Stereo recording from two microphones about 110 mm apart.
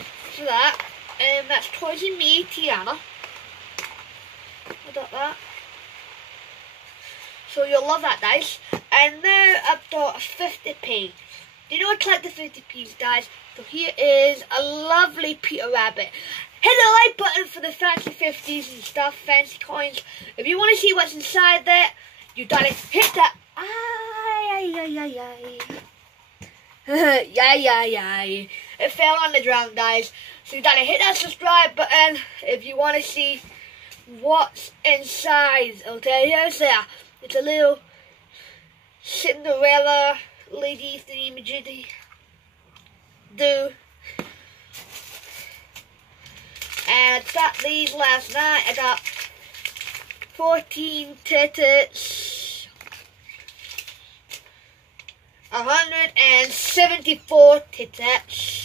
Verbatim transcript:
So that, um, that's Toys and Me Tiana. I got that. So you'll love that, guys. And now I've got a fifty p. Do you know I collect the fifty p's, guys? So here is a lovely Peter Rabbit. Hit the like button for the fancy fifties and stuff, fancy coins. If you want to see what's inside there, you gotta hit that. Ay, ay, ay, ay, ay. Yay, yay, yay. It fell on the ground, guys. So you gotta hit that subscribe button if you want to see what's inside. Okay, here's there. It's a little Cinderella lady thingy-majiggy. Do. And I got these last night. I got fourteen tickets. one hundred seventy-four tickets.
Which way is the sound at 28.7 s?
55° left (ahead or behind).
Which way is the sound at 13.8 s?
50° left (ahead or behind).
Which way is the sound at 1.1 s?
45° left (ahead or behind).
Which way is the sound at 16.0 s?
50° left (ahead or behind).